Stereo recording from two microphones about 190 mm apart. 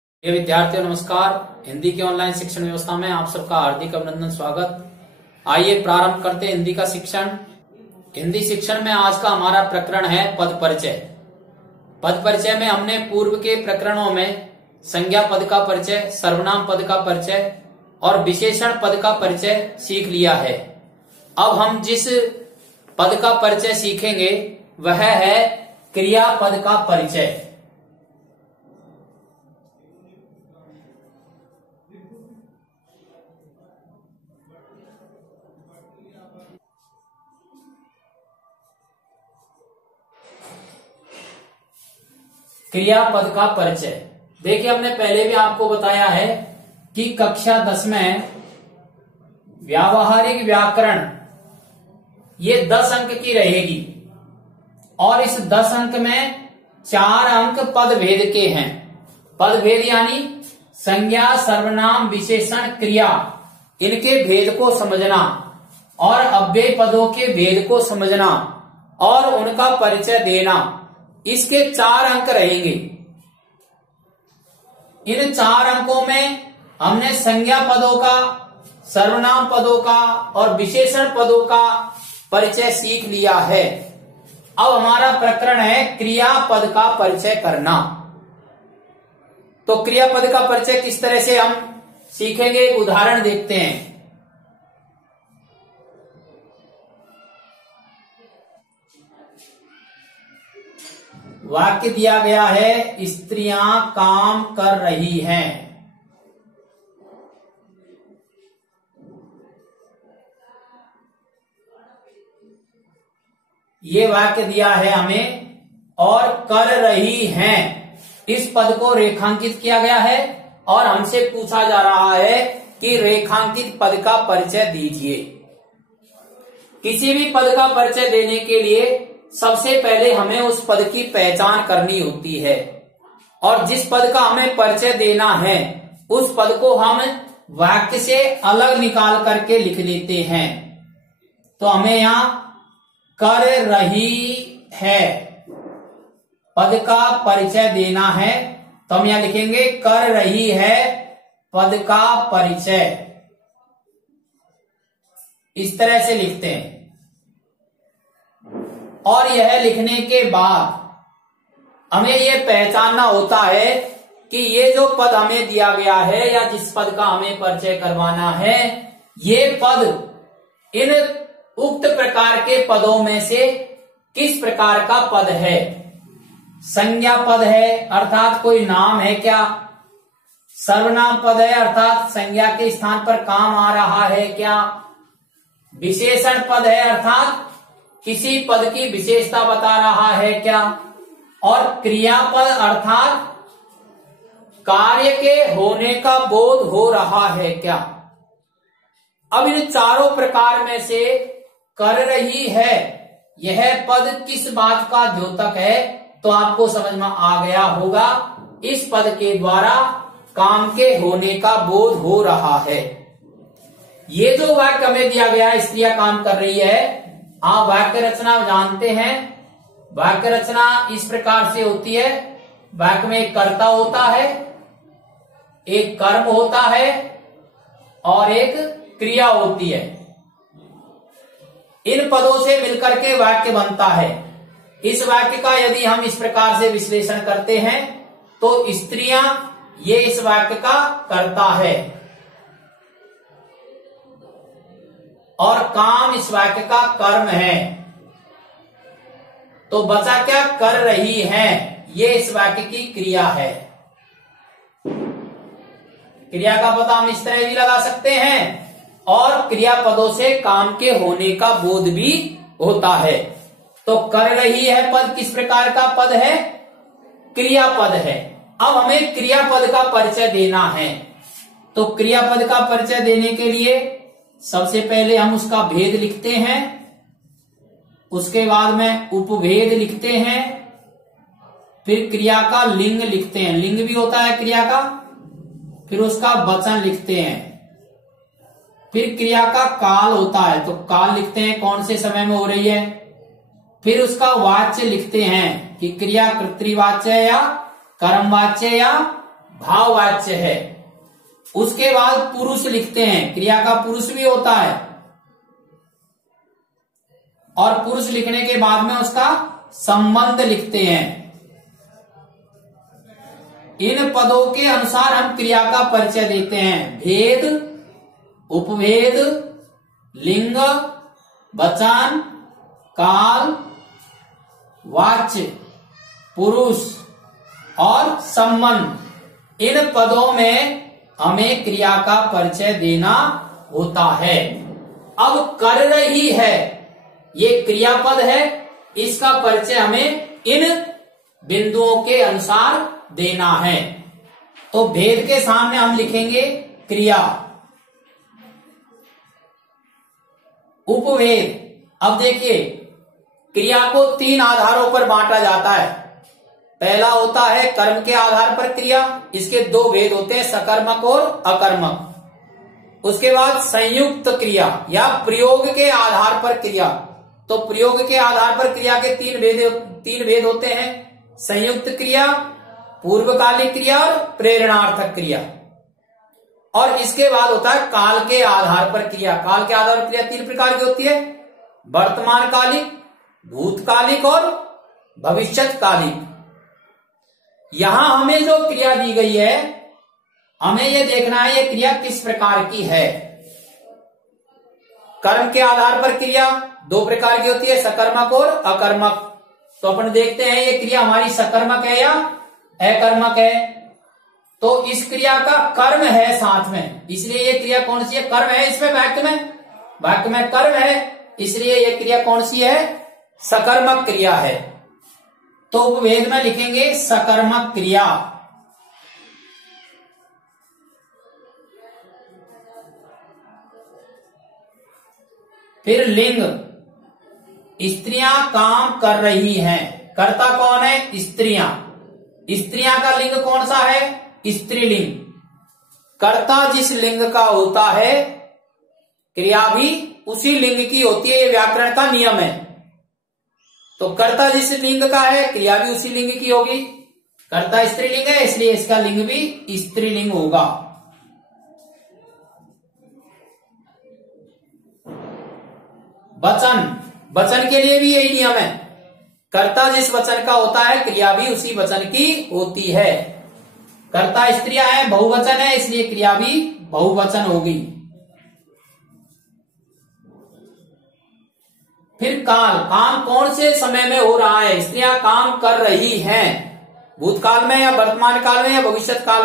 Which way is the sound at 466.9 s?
20° right (ahead or behind).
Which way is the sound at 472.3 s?
15° right (ahead or behind).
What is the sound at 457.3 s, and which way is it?
Speech, 20° right (ahead or behind).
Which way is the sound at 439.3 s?
10° right (ahead or behind).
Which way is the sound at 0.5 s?
5° right (ahead or behind).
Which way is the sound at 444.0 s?
15° right (ahead or behind).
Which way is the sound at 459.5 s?
15° right (ahead or behind).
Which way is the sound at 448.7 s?
15° right (ahead or behind).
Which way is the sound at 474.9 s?
15° right (ahead or behind).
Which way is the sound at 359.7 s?
10° right (ahead or behind).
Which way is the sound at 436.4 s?
20° right (ahead or behind).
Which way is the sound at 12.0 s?
Centre (ahead or behind).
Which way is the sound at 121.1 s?
10° right (ahead or behind).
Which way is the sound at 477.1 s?
10° right (ahead or behind).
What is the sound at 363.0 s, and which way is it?
Speech, 10° right (ahead or behind).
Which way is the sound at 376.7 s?
10° right (ahead or behind).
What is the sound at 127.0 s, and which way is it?
Speech, 10° right (ahead or behind).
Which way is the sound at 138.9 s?
20° right (ahead or behind).